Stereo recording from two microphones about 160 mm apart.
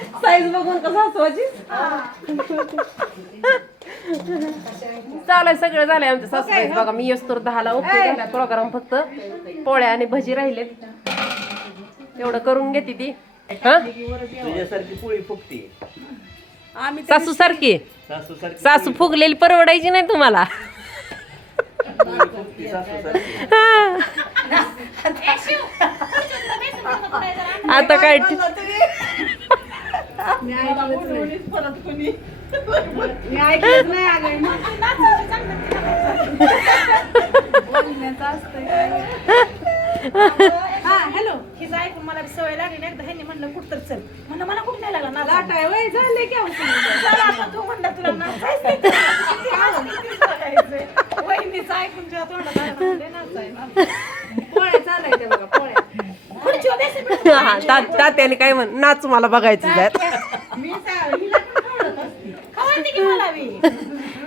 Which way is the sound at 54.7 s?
5° right (ahead or behind).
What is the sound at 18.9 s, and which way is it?
A woman's voice, centre (ahead or behind).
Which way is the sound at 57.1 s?
5° right (ahead or behind).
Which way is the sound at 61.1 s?
5° right (ahead or behind).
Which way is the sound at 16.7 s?
Centre (ahead or behind).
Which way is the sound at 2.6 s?
10° left (ahead or behind).